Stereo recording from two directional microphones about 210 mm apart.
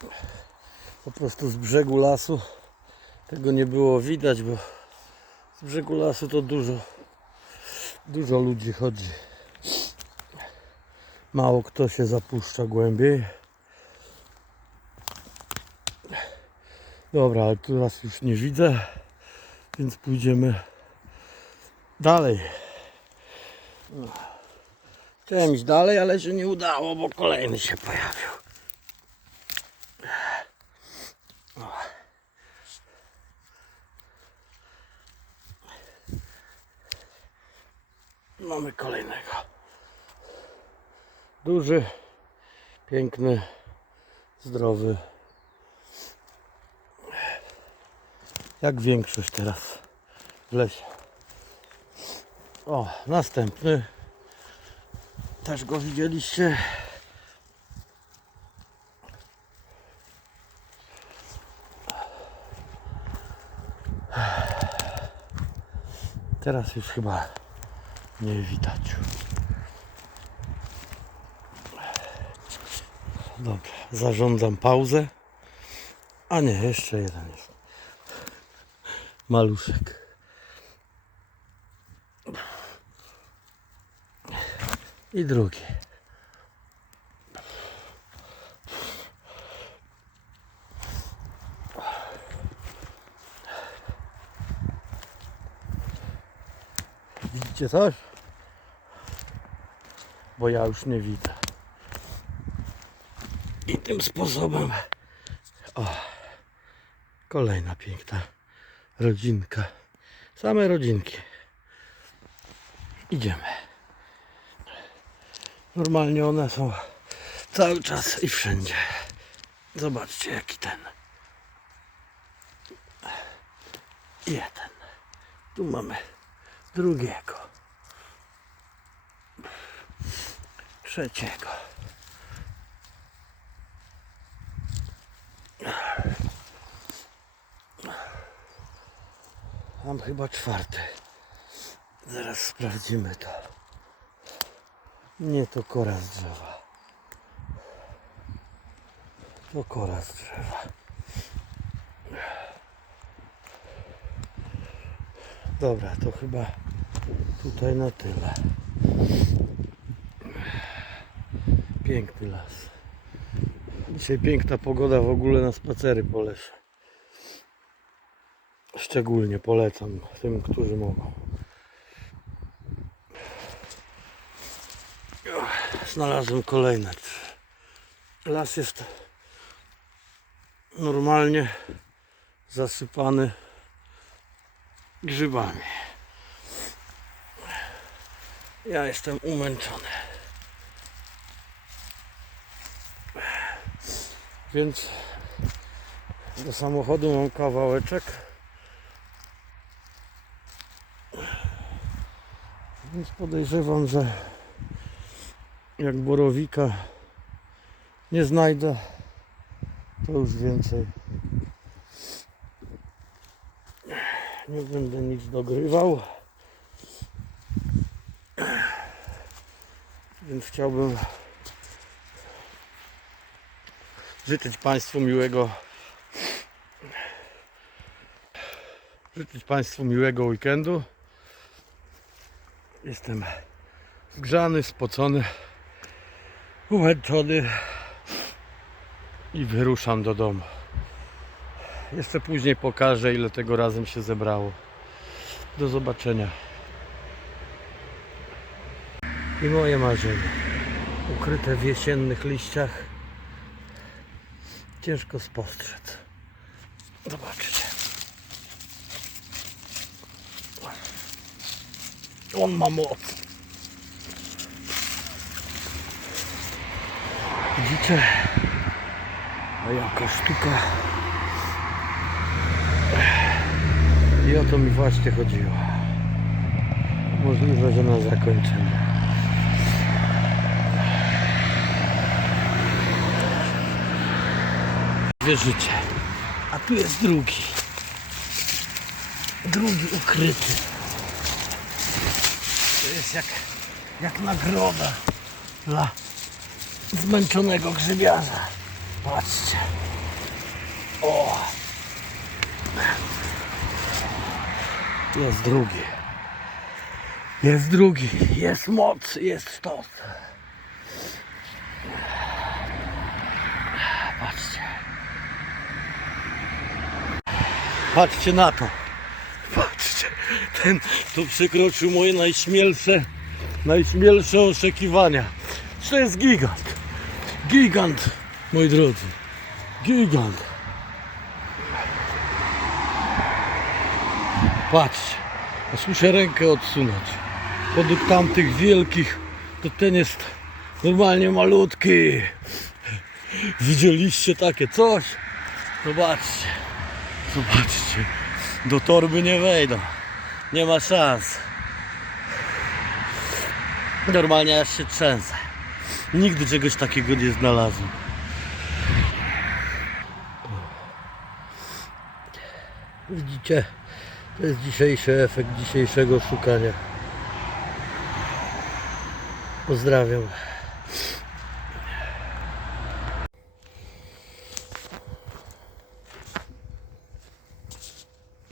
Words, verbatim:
po prostu z brzegu lasu. Tego nie było widać, bo z brzegu lasu to dużo, dużo ludzi chodzi. Mało kto się zapuszcza głębiej. Dobra, ale tu raz już nie widzę, więc pójdziemy dalej. Chciałem iść dalej, ale się nie udało, bo kolejny się pojawił. Mamy kolejnego. Duży, piękny, zdrowy. Jak większość teraz w lesie. O, następny. Też go widzieliście. Teraz już chyba nie widać. Dobrze, zarządzam pauzę. A nie, jeszcze jeden jest. Maluszek. I drugi. Widzicie coś? Bo ja już nie widzę. I tym sposobem o, kolejna piękna rodzinka. Same rodzinki. Idziemy. Normalnie one są cały czas i wszędzie. Zobaczcie jaki ten. Jeden. Tu mamy drugiego. Trzeciego. Mam chyba czwarty. Zaraz sprawdzimy to. Nie, to kora z drzewa. To kora z drzewa. Dobra, to chyba tutaj na tyle. Piękny las. Dzisiaj piękna pogoda w ogóle na spacery po lesie. Szczególnie polecam tym, którzy mogą. Znalazłem kolejne. Las jest normalnie zasypany grzybami. Ja jestem umęczony. Więc do samochodu mam kawałeczek. Więc podejrzewam, że jak borowika nie znajdę, to już więcej nie będę nic dogrywał. Więc chciałbym życzyć Państwu miłego życzyć Państwu miłego weekendu. Jestem zgrzany, spocony, umęczony i wyruszam do domu. Jeszcze później pokażę, ile tego razem się zebrało. Do zobaczenia. I moje marzenie, ukryte w jesiennych liściach, ciężko spostrzec. Zobaczcie. On ma moc. Widzicie? A jaka sztuka. I o to mi właśnie chodziło. Możliwe, że na zakończenie. Wierzycie. A tu jest drugi. Drugi ukryty. To jest jak, jak nagroda dla zmęczonego grzybiarza. Patrzcie. O! Jest drugi. Jest drugi. Jest moc. Jest sztos. Patrzcie. Patrzcie na to. Patrzcie. Ten tu przekroczył moje najśmielsze, najśmielsze oczekiwania. To jest gigant. Gigant, moi drodzy. Gigant. Patrzcie. Aż muszę rękę odsunąć. Według tamtych wielkich to ten jest normalnie malutki. Widzieliście takie coś? Zobaczcie. Zobaczcie. Do torby nie wejdą. Nie ma szans. Normalnie aż się trzęsę. Nigdy czegoś takiego nie znalazłem. Widzicie? To jest dzisiejszy efekt dzisiejszego szukania. Pozdrawiam.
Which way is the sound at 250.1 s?
65° left (ahead or behind).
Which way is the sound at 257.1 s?
5° left (ahead or behind).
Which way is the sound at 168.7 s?
20° left (ahead or behind).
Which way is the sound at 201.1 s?
25° right (ahead or behind).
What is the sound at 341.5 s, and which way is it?
Speech, centre (ahead or behind).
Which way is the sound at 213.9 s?
10° left (ahead or behind).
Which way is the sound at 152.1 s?
5° right (ahead or behind).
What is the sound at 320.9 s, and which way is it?
Speech, 35° left (ahead or behind).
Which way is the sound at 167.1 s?
20° left (ahead or behind).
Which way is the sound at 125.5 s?
Centre (ahead or behind).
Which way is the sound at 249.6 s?
5° left (ahead or behind).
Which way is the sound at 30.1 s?
Centre (ahead or behind).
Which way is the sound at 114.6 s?
Centre (ahead or behind).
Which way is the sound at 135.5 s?
10° right (ahead or behind).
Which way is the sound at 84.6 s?
Centre (ahead or behind).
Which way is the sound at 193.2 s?
10° right (ahead or behind).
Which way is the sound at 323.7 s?
10° left (ahead or behind).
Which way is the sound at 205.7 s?
5° right (ahead or behind).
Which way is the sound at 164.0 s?
5° right (ahead or behind).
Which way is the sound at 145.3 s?
15° right (ahead or behind).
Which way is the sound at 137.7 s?
20° right (ahead or behind).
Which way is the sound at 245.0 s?
Centre (ahead or behind).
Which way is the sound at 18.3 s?
5° left (ahead or behind).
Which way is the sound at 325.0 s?
5° left (ahead or behind).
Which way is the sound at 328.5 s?
55° left (ahead or behind).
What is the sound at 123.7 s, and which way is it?
Walk, 20° left (ahead or behind).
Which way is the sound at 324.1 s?
35° left (ahead or behind).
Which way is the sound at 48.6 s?
15° left (ahead or behind).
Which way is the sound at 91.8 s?
20° left (ahead or behind).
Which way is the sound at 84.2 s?
15° left (ahead or behind).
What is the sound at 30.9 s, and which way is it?
Sniff, 5° left (ahead or behind).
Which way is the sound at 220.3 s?
10° left (ahead or behind).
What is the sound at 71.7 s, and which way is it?
Horse, 10° left (ahead or behind).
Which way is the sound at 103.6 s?
25° left (ahead or behind).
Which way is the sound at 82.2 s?
10° left (ahead or behind).